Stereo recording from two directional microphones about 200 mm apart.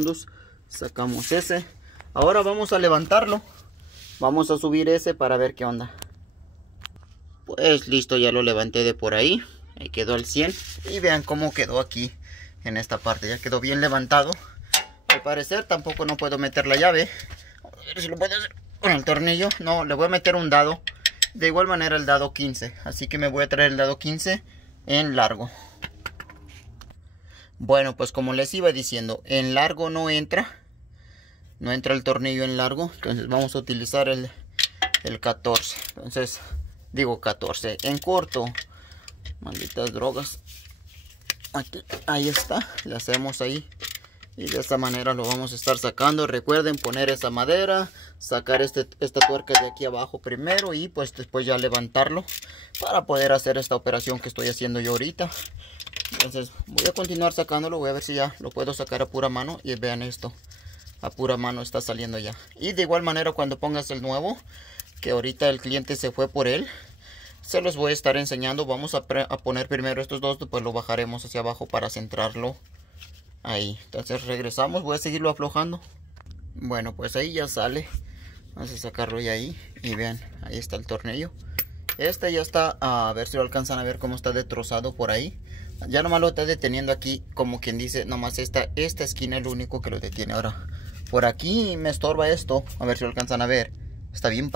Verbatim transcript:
Sacamos ese. Ahora vamos a levantarlo. Vamos a subir ese para ver qué onda. Pues listo, ya lo levanté de por ahí. Ahí quedó al cien. Y vean cómo quedó aquí en esta parte. Ya quedó bien levantado. Al parecer tampoco no puedo meter la llave. A ver si lo puedo hacer con el tornillo. No, le voy a meter un dado. De igual manera el dado quince. Así que me voy a traer el dado quince en largo. Bueno, pues como les iba diciendo, en largo no entra. No entra el tornillo en largo. Entonces vamos a utilizar el, el catorce. Entonces, digo catorce. En corto. Malditas drogas. Aquí, ahí está. Le hacemos ahí. Y de esta manera lo vamos a estar sacando. Recuerden poner esa madera. Sacar este, esta tuerca de aquí abajo primero. Y pues después ya levantarlo. Para poder hacer esta operación que estoy haciendo yo ahorita. Entonces voy a continuar sacándolo. Voy a ver si ya lo puedo sacar a pura mano. Y vean esto. A pura mano está saliendo ya. Y de igual manera cuando pongas el nuevo, que ahorita el cliente se fue por él, se los voy a estar enseñando. Vamos a, a poner primero estos dos, después lo bajaremos hacia abajo para centrarlo ahí. Entonces regresamos, voy a seguirlo aflojando. Bueno, pues ahí ya sale. Vamos a sacarlo ya ahí. Y vean, ahí está el tornillo. Este ya está, a ver si lo alcanzan a ver cómo está destrozado por ahí. Ya nomás lo está deteniendo aquí, como quien dice, nomás esta, esta esquina es lo único que lo detiene. Ahora, por aquí me estorba esto, a ver si lo alcanzan a ver. Está bien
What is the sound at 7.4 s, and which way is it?
Speech, 20° left (ahead or behind).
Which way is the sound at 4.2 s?
50° right (ahead or behind).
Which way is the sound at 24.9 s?
10° left (ahead or behind).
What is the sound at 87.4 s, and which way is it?
Speech, 50° right (ahead or behind).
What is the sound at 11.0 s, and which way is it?
Speech, 20° left (ahead or behind).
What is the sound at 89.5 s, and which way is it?
Speech, 15° right (ahead or behind).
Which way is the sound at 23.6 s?
30° left (ahead or behind).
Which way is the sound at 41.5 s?
10° left (ahead or behind).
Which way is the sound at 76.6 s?
10° right (ahead or behind).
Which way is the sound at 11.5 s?
5° left (ahead or behind).